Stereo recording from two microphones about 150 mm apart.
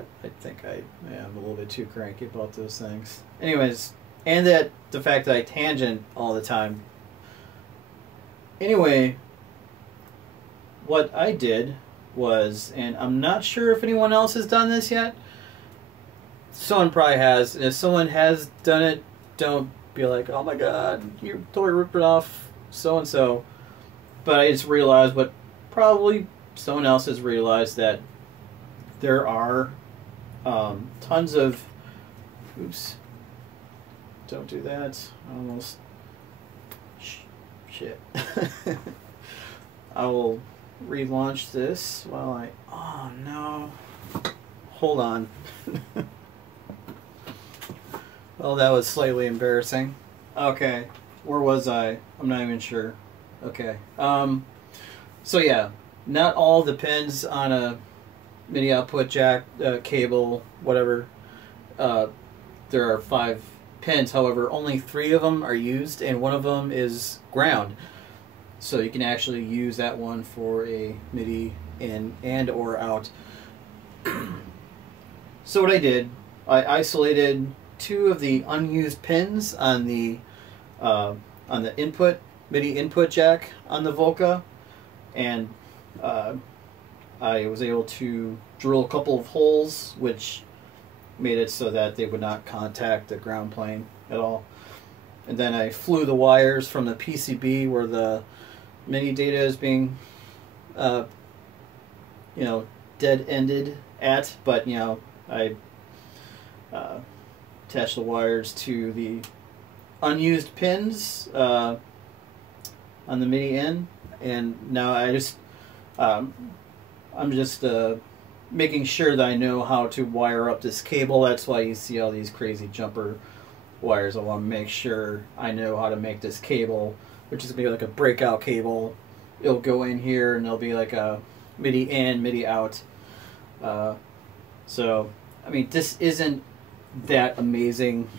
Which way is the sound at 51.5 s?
5° right (ahead or behind).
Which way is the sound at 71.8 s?
25° right (ahead or behind).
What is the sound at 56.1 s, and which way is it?
Speech, 20° right (ahead or behind).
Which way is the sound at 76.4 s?
20° right (ahead or behind).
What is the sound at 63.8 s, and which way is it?
Speech, 20° right (ahead or behind).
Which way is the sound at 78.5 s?
25° right (ahead or behind).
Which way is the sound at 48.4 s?
25° right (ahead or behind).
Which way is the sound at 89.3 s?
20° right (ahead or behind).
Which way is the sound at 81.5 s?
20° right (ahead or behind).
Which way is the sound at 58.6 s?
20° right (ahead or behind).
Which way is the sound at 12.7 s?
20° right (ahead or behind).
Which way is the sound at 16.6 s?
25° right (ahead or behind).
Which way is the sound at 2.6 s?
20° right (ahead or behind).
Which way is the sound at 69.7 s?
20° right (ahead or behind).